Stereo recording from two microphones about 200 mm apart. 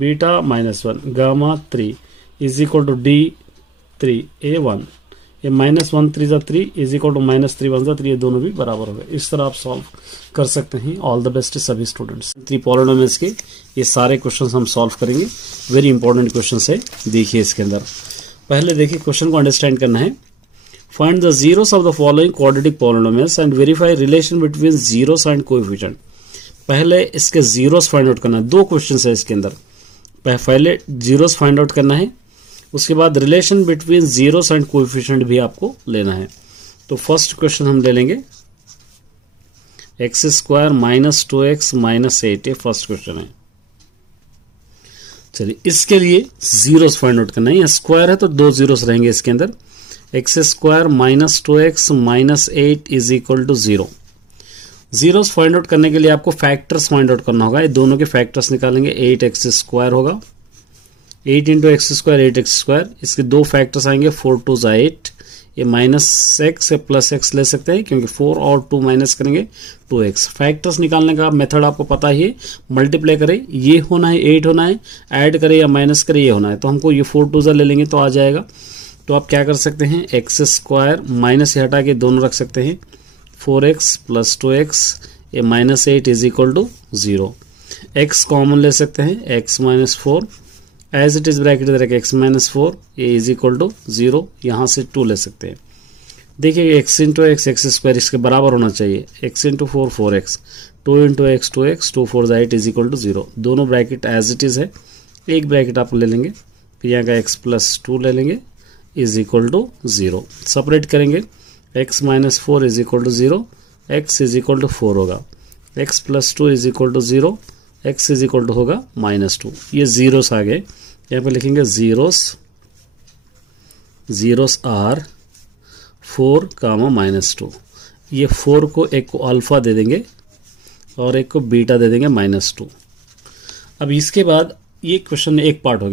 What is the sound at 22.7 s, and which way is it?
Speech, 40° right (ahead or behind).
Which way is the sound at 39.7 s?
45° right (ahead or behind).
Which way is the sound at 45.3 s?
40° right (ahead or behind).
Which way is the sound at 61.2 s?
45° right (ahead or behind).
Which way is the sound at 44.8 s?
40° right (ahead or behind).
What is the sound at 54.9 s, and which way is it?
Speech, 35° right (ahead or behind).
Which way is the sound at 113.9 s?
45° right (ahead or behind).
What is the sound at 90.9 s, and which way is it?
Speech, 45° right (ahead or behind).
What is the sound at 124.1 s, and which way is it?
Speech, 50° right (ahead or behind).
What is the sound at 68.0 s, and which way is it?
Speech, 45° right (ahead or behind).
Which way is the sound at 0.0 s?
35° right (ahead or behind).